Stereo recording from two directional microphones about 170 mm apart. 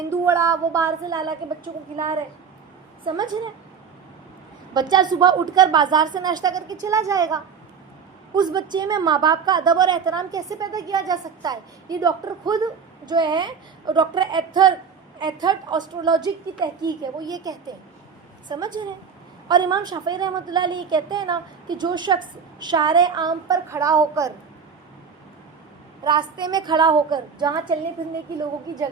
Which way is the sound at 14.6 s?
25° right (ahead or behind).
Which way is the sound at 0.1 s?
15° right (ahead or behind).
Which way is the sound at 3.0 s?
30° right (ahead or behind).